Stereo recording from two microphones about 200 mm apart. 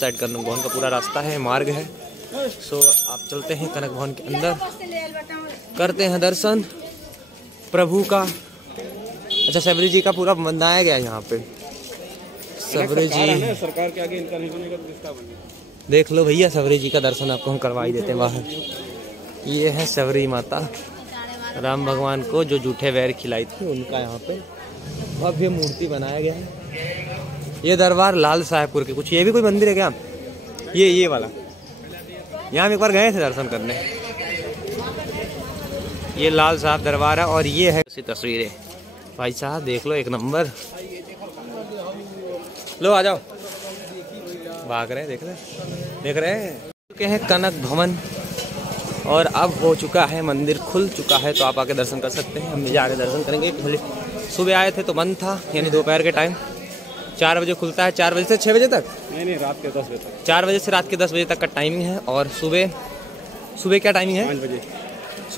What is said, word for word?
Side कनक भवन का पूरा रास्ता है, मार्ग है। सो आप चलते हैं कनक भवन के अंदर, करते हैं दर्शन प्रभु का। अच्छा, सबरी जी का पूरा बनाया गया यहाँ पे। सबरी जी सरकार के आगे इनका नहीं बनेगा तो किसका बनेगा? देख लो भैया, सबरी जी का दर्शन आपको हम करवा ही देते हैं बाहर। ये है सबरी माता, राम भगवान को जो जूठे वैर खिलाई थी उनका यहाँ पे अब ये मूर्ति बनाया गया है। ये दरबार लाल साहेबपुर के कुछ, ये भी कोई मंदिर है क्या? ये ये वाला, यहाँ हम एक बार गए थे दर्शन करने। ये लाल साहब दरबार है और ये है ऐसी तस्वीरें। भाई साहब देख लो, एक नंबर। लो आ जाओ, भाग रहे, देख रहे देख रहे हैं चुके हैं कनक भवन और अब हो चुका है, मंदिर खुल चुका है, तो आप आके दर्शन कर सकते हैं। हम भी जाके दर्शन करेंगे। पहले सुबह आए थे तो बंद था, यानी दोपहर के टाइम। चार बजे खुलता है, चार बजे से छः बजे तक, नहीं नहीं रात के दस बजे तक, चार बजे से रात के दस बजे तक का टाइमिंग है। और सुबह सुबह क्या टाइमिंग है? पाँच बजे।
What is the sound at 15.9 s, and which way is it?
A man's voice, 50° right (ahead or behind).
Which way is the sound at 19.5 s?
15° right (ahead or behind).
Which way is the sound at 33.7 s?
30° right (ahead or behind).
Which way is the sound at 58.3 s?
20° right (ahead or behind).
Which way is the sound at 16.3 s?
35° right (ahead or behind).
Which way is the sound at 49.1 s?
5° right (ahead or behind).